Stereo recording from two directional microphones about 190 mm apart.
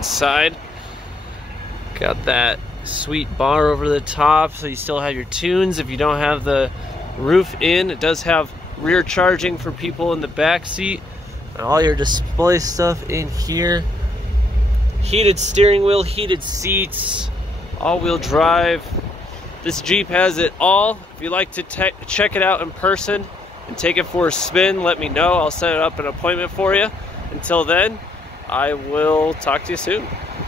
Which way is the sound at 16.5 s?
10° right (ahead or behind).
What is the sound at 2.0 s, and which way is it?
Speech, 5° right (ahead or behind).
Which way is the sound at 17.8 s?
Centre (ahead or behind).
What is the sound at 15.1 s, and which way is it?
Speech, 30° right (ahead or behind).